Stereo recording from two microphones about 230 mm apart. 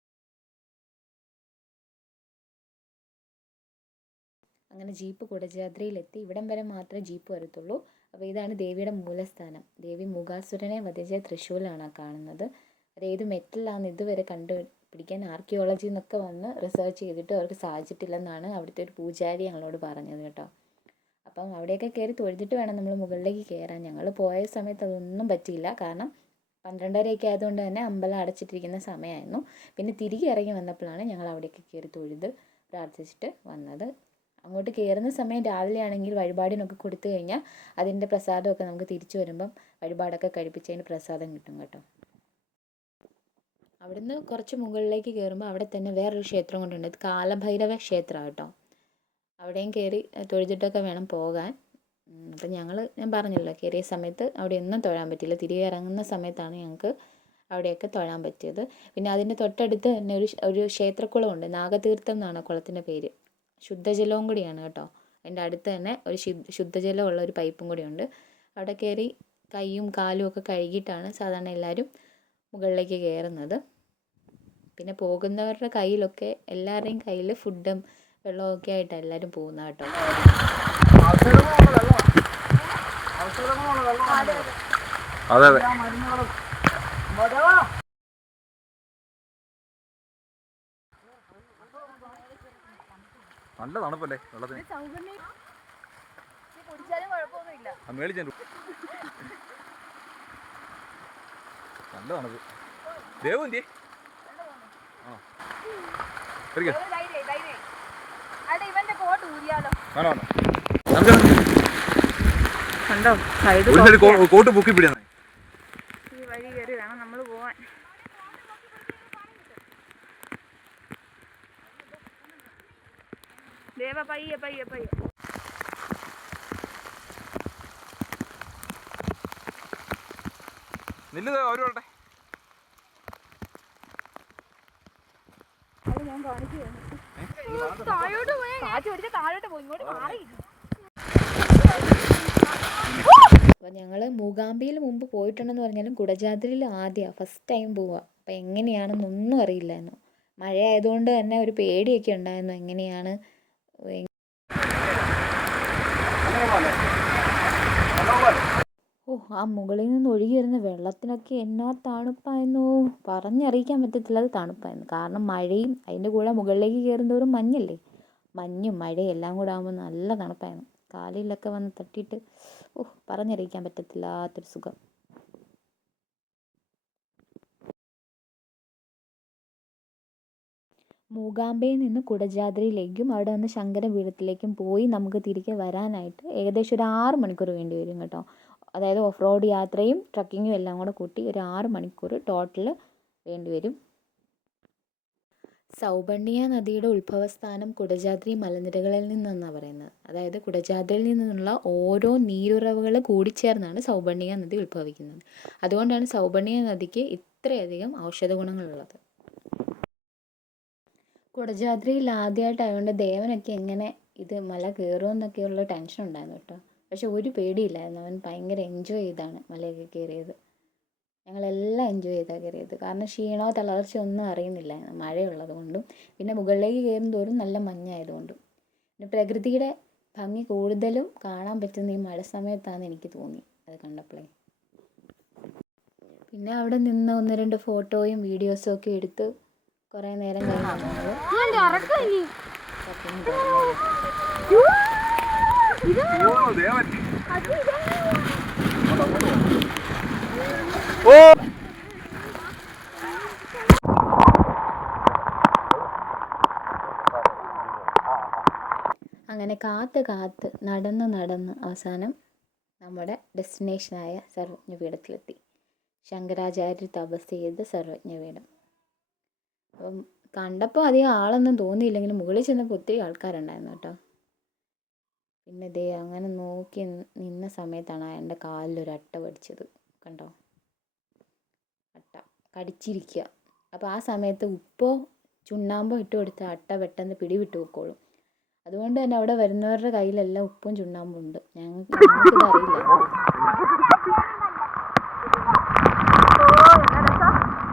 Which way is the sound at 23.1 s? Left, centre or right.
Left.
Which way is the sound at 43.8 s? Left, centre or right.
Left.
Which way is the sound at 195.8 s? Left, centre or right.
Left.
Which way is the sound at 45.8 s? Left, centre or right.
Left.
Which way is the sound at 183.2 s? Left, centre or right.
Centre.